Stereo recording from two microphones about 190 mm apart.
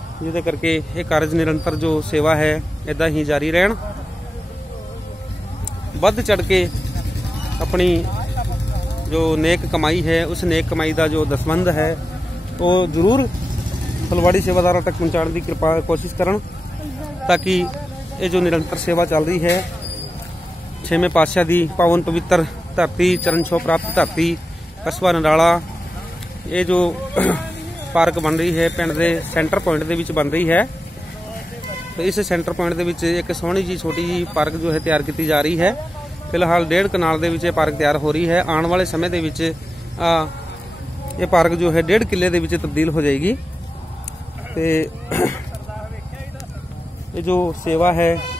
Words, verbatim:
ਜਿਹਦੇ ਕਰਕੇ ਇਹ ਕਾਰਜ ਨਿਰੰਤਰ ਜੋ ਸੇਵਾ ਹੈ ਇੱਦਾਂ ਹੀ ਜਾਰੀ ਰਹਿਣ। ਵੱਧ ਚੜ ਕੇ ਆਪਣੀ ਜੋ ਨੇਕ ਕਮਾਈ ਹੈ ਉਸ ਨੇਕ ਕਮਾਈ ਦਾ ਜੋ ਦਸਵੰਧ ਹੈ ਉਹ ਜ਼ਰੂਰ ਫੁਲਵਾੜੀ ਸੇਵਾਦਾਰਾਂ ਤੱਕ ਪਹੁੰਚਾਉਣ ਦੀ ਕਿਰਪਾ ਕੋਸ਼ਿਸ਼ ਕਰਨ, ਤਾਂ ਕਿ ਇਹ ਜੋ ਨਿਰੰਤਰ ਸੇਵਾ ਚੱਲ ਰਹੀ ਹੈ ਛੇਵੇਂ ਪਾਤਸ਼ਾਹ ਦੀ ਪਾਵਨ ਪਵਿੱਤਰ ਧਰਤੀ, ਚਰਨ ਛੋਹ ਪ੍ਰਾਪਤ ਧਰਤੀ ਕਸਬਾ ਨਡਾਲਾ, ਇਹ ਜੋ ਪਾਰਕ ਬਣ ਰਹੀ ਹੈ ਪਿੰਡ ਦੇ ਸੈਂਟਰ ਪੁਆਇੰਟ ਦੇ ਵਿੱਚ ਬਣ ਰਹੀ ਹੈ। तो इस सेंटर पॉइंट ਦੇ ਵਿੱਚ एक सोहनी जी छोटी जी पार्क जो है तैयार की जा रही है। फिलहाल डेढ़ कनाल ਦੇ ਵਿੱਚ पार्क तैयार हो रही है। आने वाले समय ਦੇ ਵਿੱਚ ये पार्क जो है डेढ़ किले ਦੇ ਵਿੱਚ तब्दील हो जाएगी। तो ये जो सेवा है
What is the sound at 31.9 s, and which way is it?
Speech, centre (ahead or behind).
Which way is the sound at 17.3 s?
Centre (ahead or behind).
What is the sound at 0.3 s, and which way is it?
A man's voice, 5° left (ahead or behind).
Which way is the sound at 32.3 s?
Centre (ahead or behind).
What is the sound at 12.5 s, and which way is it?
Speech, 25° left (ahead or behind).